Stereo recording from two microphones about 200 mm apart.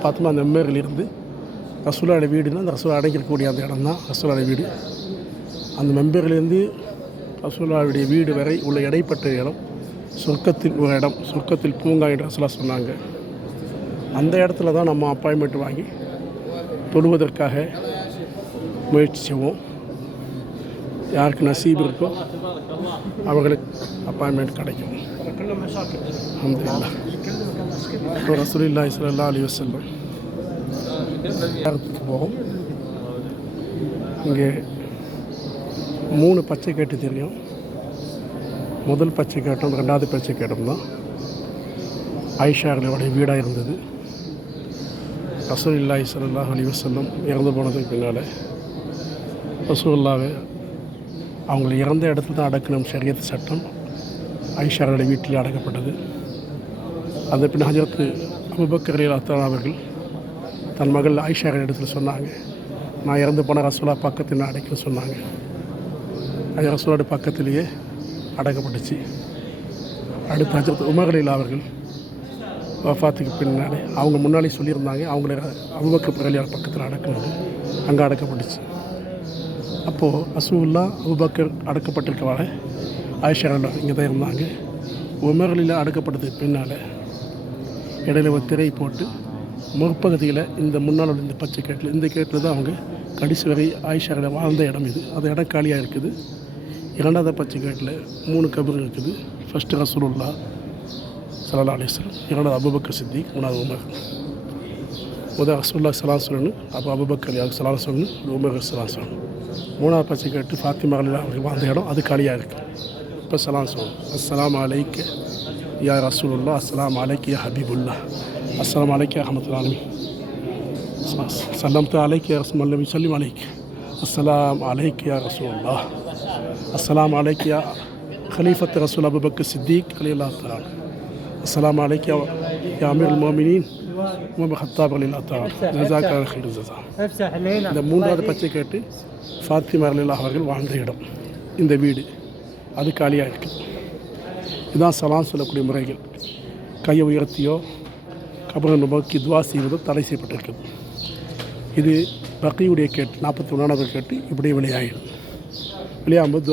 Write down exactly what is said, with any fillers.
பார்த்தோம்னா அந்த மெம்பர்லேருந்து ரசூலோட வீடுனா அந்த ரசூலா அடைக்கக்கூடிய அந்த இடம் தான் ரசூலோட வீடு. அந்த மெம்பர்லேருந்து ரசூலுல்லாஹ்வுடைய வீடு வரை உள்ள இடைப்பட்ட இடம் சொர்க்கத்தில் ஒரு இடம், சொர்க்கத்தில் பூங்கா என்று ரசூலா சொன்னாங்க. அந்த இடத்துல தான் நம்ம அப்பாயின்மெண்ட் வாங்கி தொழுவதற்காக முயற்சி செய்வோம். யாருக்கு நசீப் இருக்கோ அவங்களுக்கு அப்பாயின்மெண்ட் கிடைக்கும். அல்ஹம்துலில்லாஹ். ரசூலுல்லாஹி ஸல்லல்லாஹு அலைஹி வஸல்லம் இடத்துக்கு போவோம். இங்கே மூணு பச்சை கேட்டு தெரியும். முதல் பச்சை கேட்டம், ரெண்டாவது பச்சை கேட்டம் தான் ஆயிஷாவுடைய வீடாக இருந்தது. ரசூலுல்லாஹி ஸல்லல்லாஹு அலைஹி வஸல்லம் இறந்து போனதுக்கு பின்னால் ரசூலுல்லாஹ்வை அவங்களை இறந்த இடத்துல தான் அடக்கணும் ஷரியத் சட்டம் ஆயிஷாவுடைய வீட்டில் அடக்கப்பட்டது. அந்த பின் ஹஜரத்து அபூபக்கர் ரலியல்லாஹு அவர்கள் தன் மகள் ஆயிஷா இடத்துல சொன்னாங்க, நான் இறந்து போன ரசூலா பக்கத்தில் அடைக்க சொன்னாங்க. அது ரசூலோட பக்கத்திலேயே அடக்கப்பட்டுச்சு. அடுத்து ஹஜரத் உமர் ரலியல்லாஹு அவர்கள் வஃபாத்துக்கு பின்னாலே அவங்க முன்னாலே சொல்லியிருந்தாங்க அவங்கள அபூபக்கர் ரலியல்லாஹு பக்கத்தில் அடக்கணும், அங்கே அடக்கப்பட்டுச்சு. அப்போது ரசூலுல்லாஹ் அபூபக்கர் அடக்கப்பட்டிருக்கவாறு ஆயிஷா இங்கே தான் இருந்தாங்க. உமர் ரலியல்லாஹு அடக்கப்பட்டதுக்கு பின்னால் இடையில ஒரு திரை போட்டு முற்பகுதியில் இந்த முன்னால் இந்த பச்சை கேட்டில் இந்த கேட்டில் தான் அவங்க கடைசி வரை ஆயிஷா வாழ்ந்த இடம் இது. அது இடம் காலியாக இருக்குது. இரண்டாவது பச்சை கேட்டில் மூணு கபர் இருக்குது. ஃபஸ்ட்டு ரசூலுல்லாஹ் ஸல்லல்லாஹு அலைஹி வஸல்லம், இரண்டாவது அபூபக்கர் சித்திக், மூணாவது உமர். முதல் ரசூலுல்லாஹ் ஸல்லல்லாஹு அலைஹி வஸல்லம், அப்போ அபூபக்கர் ஸல்லல்லாஹு அலைஹி வஸல்லம், உமர் ஸல்லல்லாஹு அலைஹி வஸல்லம். மூணாவது பச்சை கேட்டு ஃபாத்திமா அவர்கள் வாழ்ந்த இடம் அது காலியாக இருக்குது. இப்போ ஸல்லல்லாஹு அலைஹி வஸல்லம், அஸ்ஸலாமு அலைக்க யா ரசூலுல்லாஹ், அஸ்ஸலாமு அலைக்க யா ஹபீபுல்லாஹ், அஸ்ஸலாமு அலைக்க யா ரஹ்மத்துல் ஆலமீன், சல்லம்து அலைக்க யா ரசூலுல்லாஹ், சல்லிம் அலைக்க, அஸ்ஸலாமு அலைக்க யா ரசூலுல்லாஹ், அஸ்ஸலாமு அலைக்க யா खलीफत रसूल अबू बकर सिद्दीक रलियल्लाहु तआला, अस्सलामु अलैका या अमीरुल मोमिनीन உமர் ஹத்தாப் ரலியல்லாஹு தஆலா, ஜஸாக்கல்லாஹு கைரல் ஜஸா. இந்த மூன்றாவது பச்சை கேட்டு ஃபாத்திமா ரலியல்லாஹு அவர்கள் வாழ்ந்த இடம் இந்த வீடு அது காலியாக இருக்குது. இதுதான் சலாம் சொல்லக்கூடிய முறைகள். கையை உயர்த்தியோ கபரை நோக்கி துவா செய்வதோ தடை செய்யப்பட்டிருக்குது. இது பக்கியுடைய கேட்டு நாற்பத்தி ஒன்றாவது கேட்டு இப்படியே வெளியாகிடும். வெளியாகும்போது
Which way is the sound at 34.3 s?
5° left (ahead or behind).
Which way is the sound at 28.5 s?
10° left (ahead or behind).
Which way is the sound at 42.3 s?
5° left (ahead or behind).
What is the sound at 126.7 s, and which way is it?
Speech, 5° left (ahead or behind).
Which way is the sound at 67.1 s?
Centre (ahead or behind).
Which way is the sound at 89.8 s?
Centre (ahead or behind).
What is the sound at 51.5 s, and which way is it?
A man's voice, centre (ahead or behind).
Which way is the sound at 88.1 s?
10° right (ahead or behind).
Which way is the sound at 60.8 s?
5° left (ahead or behind).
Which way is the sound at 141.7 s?
Centre (ahead or behind).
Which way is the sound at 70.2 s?
5° left (ahead or behind).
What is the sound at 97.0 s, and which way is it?
A man's voice, 10° right (ahead or behind).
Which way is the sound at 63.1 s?
5° left (ahead or behind).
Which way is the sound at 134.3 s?
5° right (ahead or behind).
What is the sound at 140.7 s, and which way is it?
Speech, 10° right (ahead or behind).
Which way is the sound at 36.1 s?
20° left (ahead or behind).